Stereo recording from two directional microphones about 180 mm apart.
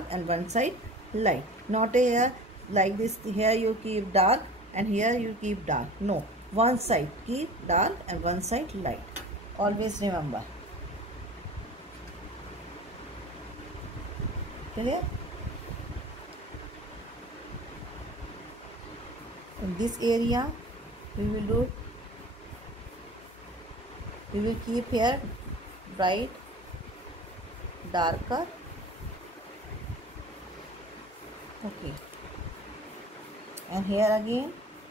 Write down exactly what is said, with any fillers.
and one side light. Not here like this, here you keep dark and here you keep dark. No, one side keep dark and one side light. Always remember. Clear? In this area we will do, we will keep here bright, darker. Okay, and here again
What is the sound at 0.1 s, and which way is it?
A woman's voice, 35° right (ahead or behind).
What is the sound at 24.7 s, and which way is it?
Speech, 25° right (ahead or behind).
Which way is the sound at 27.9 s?
25° right (ahead or behind).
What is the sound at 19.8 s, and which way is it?
Speech, 20° right (ahead or behind).